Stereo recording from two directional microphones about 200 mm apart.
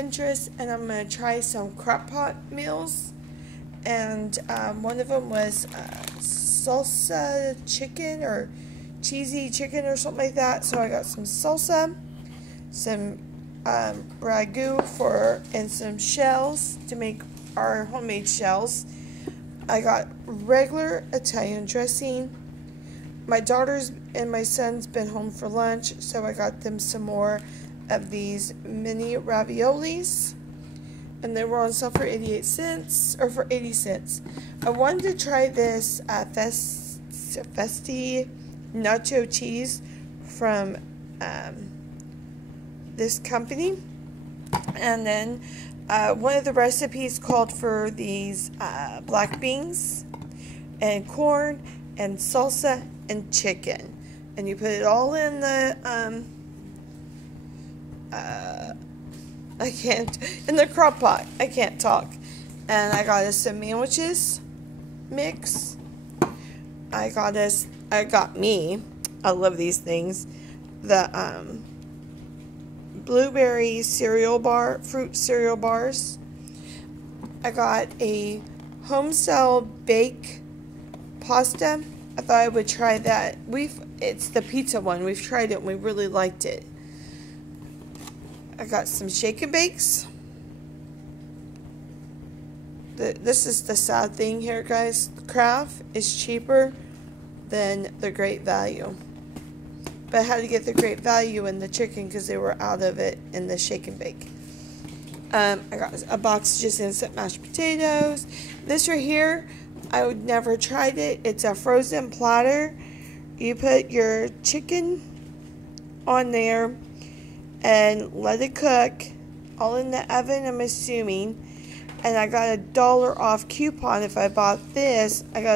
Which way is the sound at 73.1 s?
Centre (ahead or behind).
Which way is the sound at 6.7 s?
10° right (ahead or behind).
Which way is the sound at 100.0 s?
10° right (ahead or behind).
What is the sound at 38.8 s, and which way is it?
A woman's voice, 5° right (ahead or behind).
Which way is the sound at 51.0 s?
40° right (ahead or behind).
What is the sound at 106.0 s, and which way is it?
A woman's voice, 15° right (ahead or behind).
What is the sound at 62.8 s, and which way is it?
A woman's voice, 10° right (ahead or behind).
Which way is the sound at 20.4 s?
10° right (ahead or behind).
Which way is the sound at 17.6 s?
10° right (ahead or behind).